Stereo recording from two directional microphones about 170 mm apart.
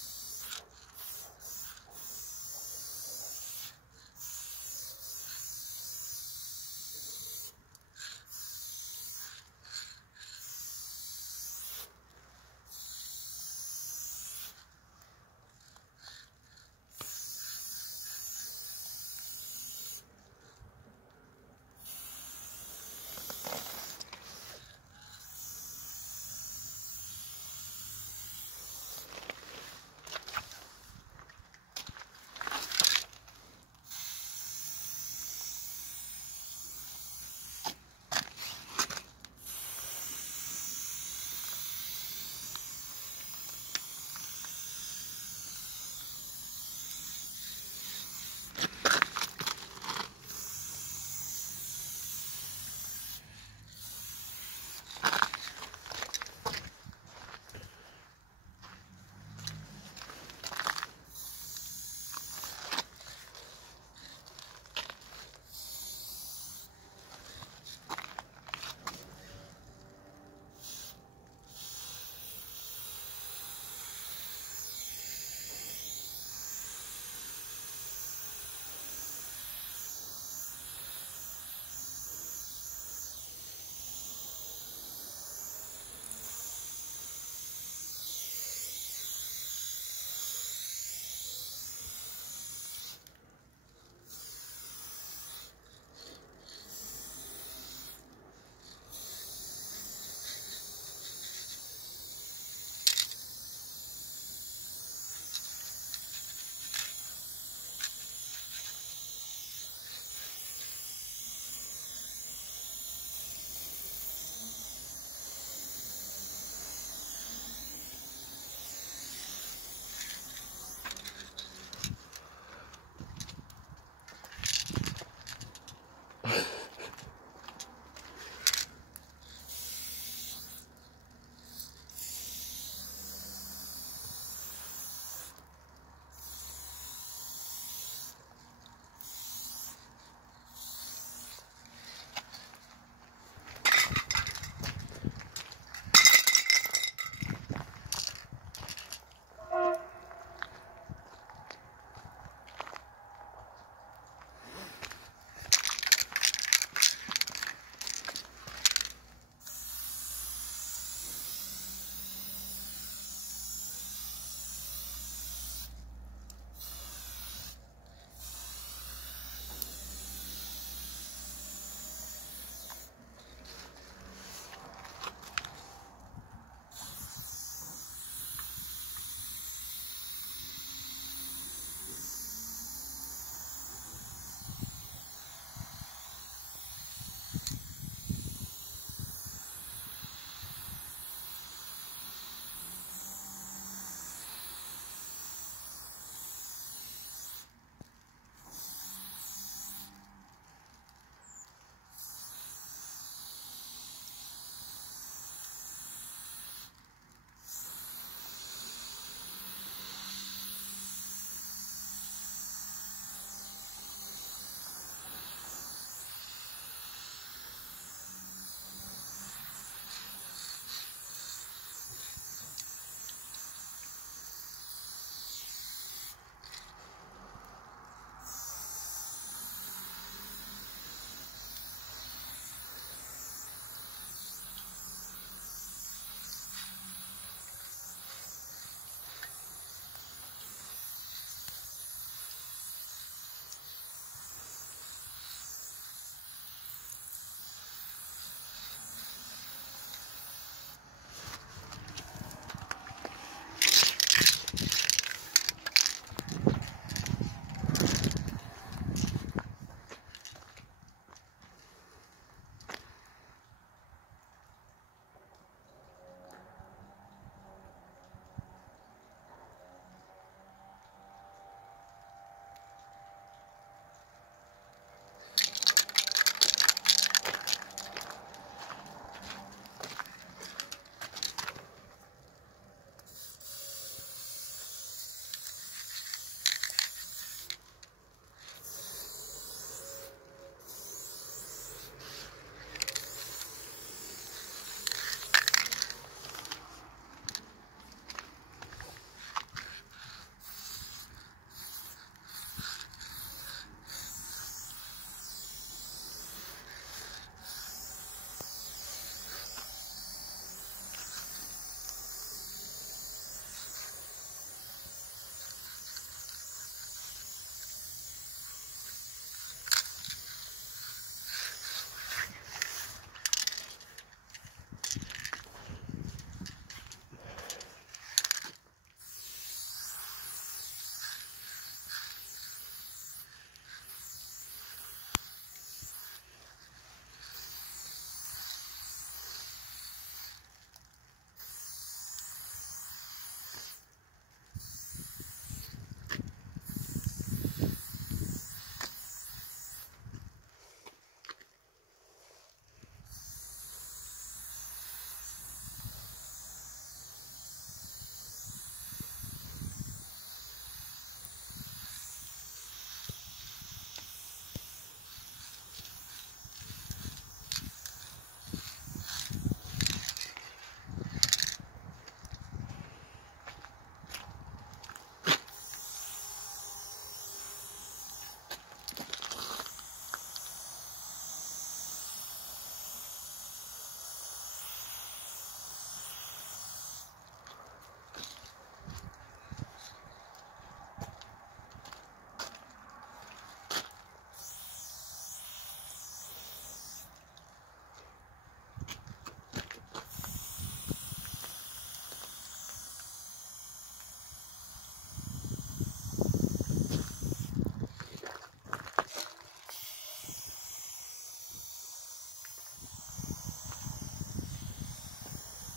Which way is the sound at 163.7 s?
Centre (ahead or behind).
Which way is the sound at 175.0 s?
30° right (ahead or behind).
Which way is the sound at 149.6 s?
20° left (ahead or behind).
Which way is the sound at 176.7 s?
20° left (ahead or behind).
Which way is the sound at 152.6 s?
5° right (ahead or behind).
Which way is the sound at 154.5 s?
15° left (ahead or behind).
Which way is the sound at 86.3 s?
Centre (ahead or behind).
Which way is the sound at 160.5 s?
Centre (ahead or behind).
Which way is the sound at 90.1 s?
Centre (ahead or behind).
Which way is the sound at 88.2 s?
5° left (ahead or behind).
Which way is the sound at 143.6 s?
30° right (ahead or behind).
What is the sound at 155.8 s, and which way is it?
Crushing, 40° left (ahead or behind).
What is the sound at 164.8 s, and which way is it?
Spray, centre (ahead or behind).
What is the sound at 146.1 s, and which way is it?
Clink, 20° right (ahead or behind).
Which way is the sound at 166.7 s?
Centre (ahead or behind).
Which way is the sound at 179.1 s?
25° left (ahead or behind).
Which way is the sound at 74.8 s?
5° right (ahead or behind).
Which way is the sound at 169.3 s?
Centre (ahead or behind).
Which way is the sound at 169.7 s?
Centre (ahead or behind).